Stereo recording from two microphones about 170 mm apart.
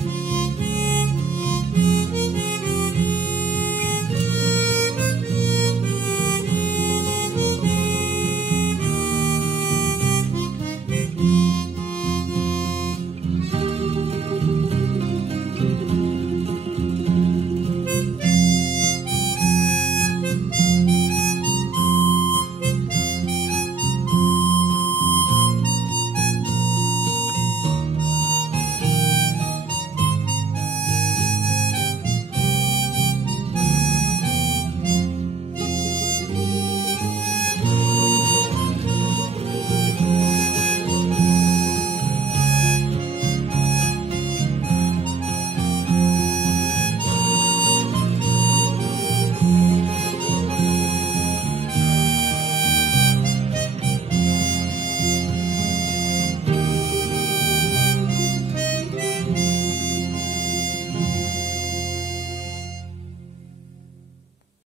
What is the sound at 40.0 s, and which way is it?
Harmonica, 35° right (ahead or behind).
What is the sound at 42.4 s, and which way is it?
Music, 35° right (ahead or behind).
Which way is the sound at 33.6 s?
35° right (ahead or behind).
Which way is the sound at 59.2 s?
25° right (ahead or behind).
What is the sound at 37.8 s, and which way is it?
Harmonica, 35° right (ahead or behind).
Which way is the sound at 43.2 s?
35° right (ahead or behind).